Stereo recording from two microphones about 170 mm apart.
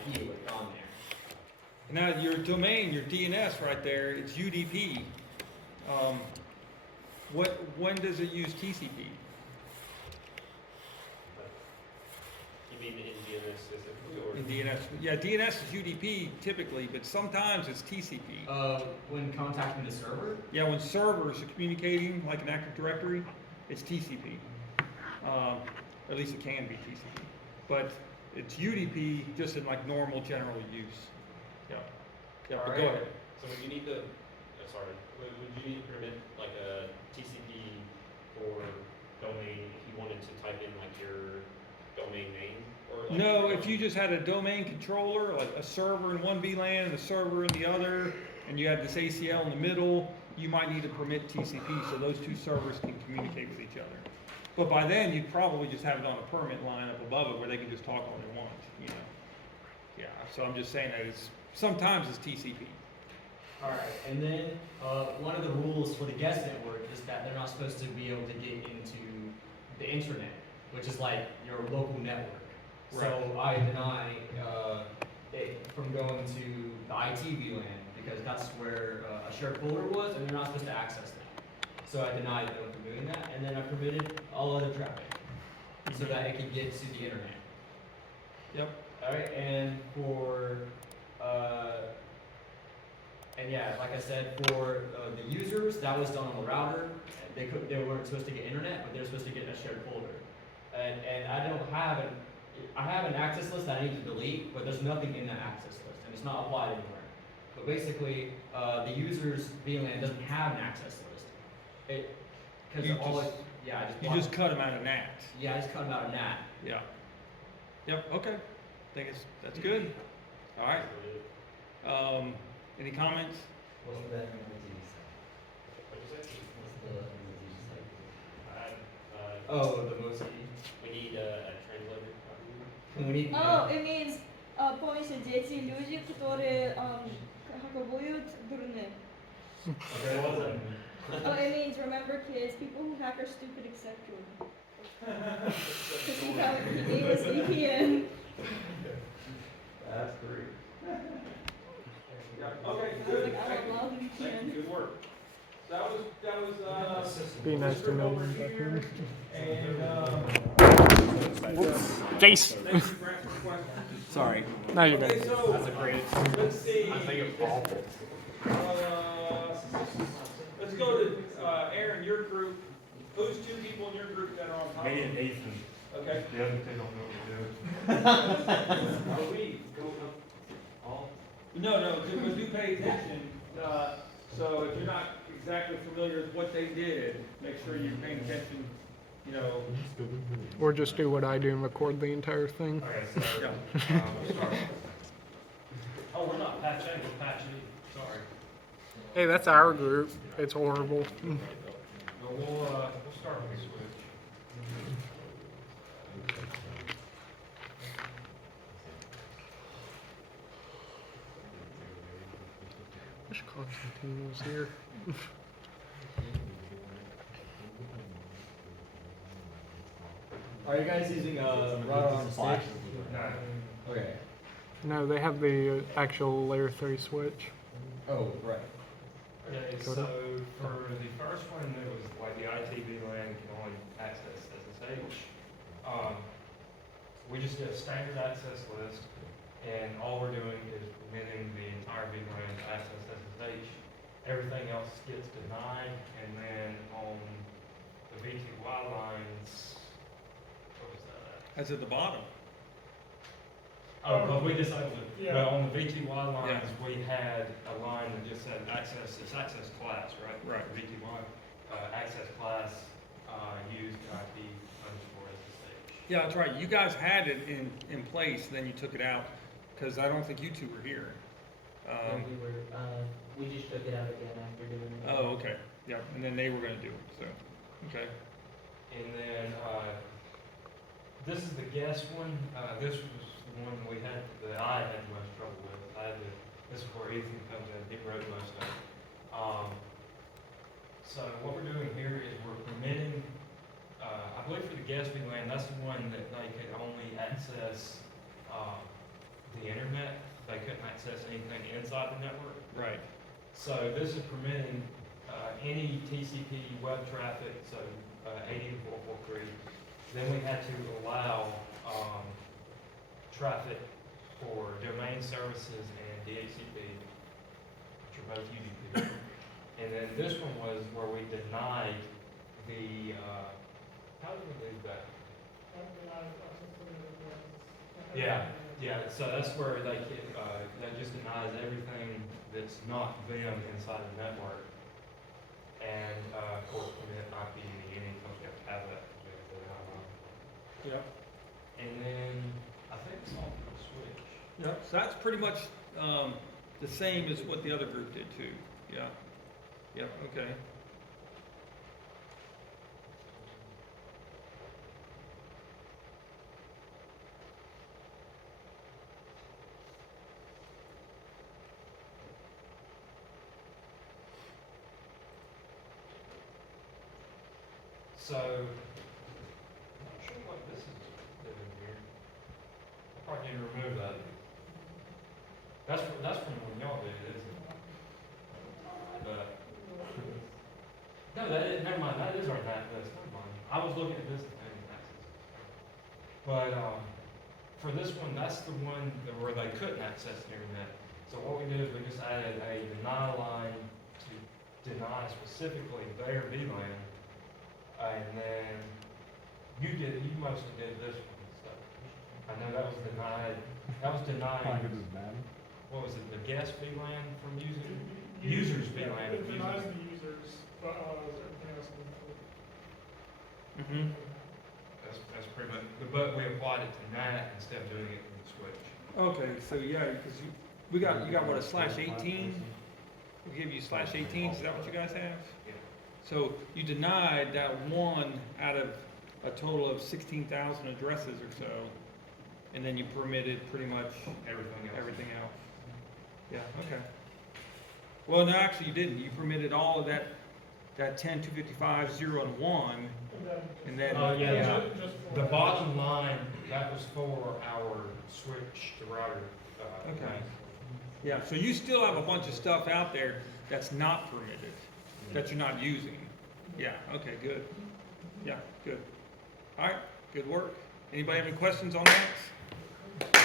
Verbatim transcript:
feel it on there. Now your domain, your D N S right there, it's U D P. Um, what when does it use T C P? You mean in D N S specifically, or in D N S? Yeah, D N S is U D P typically, but sometimes it's T C P. Uh, when contacting the server? Yeah, when servers are communicating, like an Active Directory, it's T C P. Um, at least it can be T C P, but it's U D P just in like normal general use. Yeah. Yeah. All right. Go ahead. So when you need the, oh, sorry, would you need to permit like a T C P for domain if you wanted to type in like your domain name? Or like no, if you just had a domain controller, like a server in one V LAN and a server in the other, and you had this A C L in the middle, you might need to permit T C P so those two servers can communicate with each other. But by then, you'd probably just have it on a permit line up above it where they can just talk when they want, you know. Yeah, so I'm just saying that it's, sometimes it's T C P. All right, and then uh, one of the rules for the guest network is that they're not supposed to be able to get into the internet, which is like your local network. Right. So I deny uh, it from going to the I T V LAN because that's where uh, a shared folder was, and they're not supposed to access that. So I denied them from doing that, and then I permitted all other traffic so that it could get to the internet. Yep. All right, and for, uh, and yeah, like I said, for uh, the users, that was done on the router. They could, they weren't supposed to get internet, but they're supposed to get a shared folder. And and I don't have an, I have an access list that I need to delete, but there's nothing in that access list, and it's not applied anywhere. But basically, uh, the user's V LAN doesn't have an access list. It, because all just, it, yeah, I just you just cut them out of N A T. Yeah, I just cut them out of N A T. Yeah. Yep. Okay. I think it's that's good. All right. Um, any comments? What's the M O D site? What is it? What's the M O D site? Uh, oh, the M O D. We need uh, a translator. We need. Oh, it means uh, помните, дети, люди, которые um, хакуют дурны. Okay, what was it? Oh, it means remember, kids, people who hack are stupid except you. Because he probably he gave us V P N. That's great. Yeah. Okay, good. Like, I love V P N. Good work. That was that was. Uh, Be nice to know you. And um, Jace. Thank you for asking questions. Sorry. No, you're good. Okay, so, that's a great. Let's see. I think it's awful. Uh, let's go to uh, Aaron, your group. Who's two people in your group that are on top? Me and Ethan. Okay. The other two don't know what to do. Are we going up all? No, no. Do, do pay attention. Uh, so if you're not exactly familiar with what they did, make sure you're paying attention. You know. Or just do what I do and record the entire thing. Okay. So. Yeah. Um, we'll start. Oh, we're not patch A. We're patch E. Sorry. Hey, that's our group. It's horrible. Well, we'll, uh, we'll start with a switch. Wish Constantine was here. Are you guys using a router on Flash? No. Okay. No, they have the actual layer three switch. Oh, right. Okay, so for the first one, it was like the I T V LAN can only access S S H. Um, We just get a standard access list, and all we're doing is permitting the entire VLAN to access S S H. Everything else gets denied, and then on the V T Y lines, what was that at? That's at the bottom. Oh, because we disabled it. Yeah. But on the V T Y lines, yeah. we had a line that just said access, it's access class, right? Right. V T Y, uh, access class, uh, used I P underscore S S H. Yeah, that's right. You guys had it in, in place, then you took it out, because I don't think you two were here. Um, we were, uh, we just took it out again after doing it. Oh, okay. Yeah, and then they were going to do it, so, okay. And then, uh, this is the guest one. Uh, this was the one we had, that I had the most trouble with. I had to, this is where Ethan comes in, he wrote most of it. Um, so what we're doing here is we're permitting, uh, I believe for the guest V LAN, that's the one that they could only access, uh, the internet. They couldn't access anything inside the network. Right. So this is permitting uh, any T C P web traffic, so uh, eighty to four forty-three. Then we had to allow um, traffic for domain services and D H C P, which are both U D P. And then this one was where we denied the, uh, how did we leave that? Yeah. Yeah, so that's where they can, uh, that just denies everything that's not them inside the network. And, uh, of course, permit I P in the beginning, because you have to have that. Yep. And then, I think it's all for the switch. Yep, so that's pretty much, um, the same as what the other group did too. Yeah. Yep, okay. So, I'm not sure what this is doing here. I probably need to remove that. That's from, that's from when y'all did it, isn't it? But, no, that is, never mind, that is our N A T list, never mind. I was looking at this and access. But, um, for this one, that's the one that where they couldn't access the internet. So what we did is we just added a deny line to deny specifically their V LAN. Uh, and then you did, you mostly did this one stuff. I know that was denied, that was denied, what was it, the guest V LAN from using, users V LAN. It denies the users, but uh, everything else is mm-hmm. That's, that's pretty much, but we applied it to N A T instead of doing it in the switch. Okay, so yeah, because you, we got, you got what, a slash eighteen? We give you slash eighteen, is that what you guys have? Yeah. So you denied that one out of a total of sixteen thousand addresses or so, and then you permitted pretty much everything else. Everything else. Yeah, okay. Well, no, actually you didn't. You permitted all of that, that ten, two fifty-five, zero, and one, and then... Uh, yeah, yeah. The bottom line, that was for our switch to router. Uh, okay. Line. Yeah, so you still have a bunch of stuff out there that's not permitted. That you're not using. Yeah, okay, good. Yeah, good. All right, good work. Anybody have any questions on that?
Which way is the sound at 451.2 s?
65° left (ahead or behind).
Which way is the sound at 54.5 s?
70° left (ahead or behind).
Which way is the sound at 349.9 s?
70° left (ahead or behind).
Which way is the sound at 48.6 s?
70° left (ahead or behind).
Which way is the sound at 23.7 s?
65° left (ahead or behind).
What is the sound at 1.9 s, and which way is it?
A man's voice, 70° left (ahead or behind).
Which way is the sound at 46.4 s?
65° left (ahead or behind).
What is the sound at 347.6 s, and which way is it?
Speech, 65° left (ahead or behind).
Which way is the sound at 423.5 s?
70° left (ahead or behind).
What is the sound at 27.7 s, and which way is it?
A man's voice, 75° left (ahead or behind).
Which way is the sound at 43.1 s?
70° left (ahead or behind).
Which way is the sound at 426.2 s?
65° left (ahead or behind).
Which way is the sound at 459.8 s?
70° left (ahead or behind).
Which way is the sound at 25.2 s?
70° left (ahead or behind).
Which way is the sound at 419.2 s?
65° left (ahead or behind).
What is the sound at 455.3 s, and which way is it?
A man's voice, 70° left (ahead or behind).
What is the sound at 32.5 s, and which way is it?
A man's voice, 65° left (ahead or behind).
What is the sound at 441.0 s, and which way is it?
A man's voice, 75° left (ahead or behind).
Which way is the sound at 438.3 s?
70° left (ahead or behind).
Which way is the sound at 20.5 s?
65° left (ahead or behind).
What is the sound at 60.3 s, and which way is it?
A man's voice, 70° left (ahead or behind).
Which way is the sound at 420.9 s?
65° left (ahead or behind).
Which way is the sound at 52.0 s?
65° left (ahead or behind).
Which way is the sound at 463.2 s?
65° right (ahead or behind).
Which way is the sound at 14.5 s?
65° left (ahead or behind).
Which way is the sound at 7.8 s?
65° left (ahead or behind).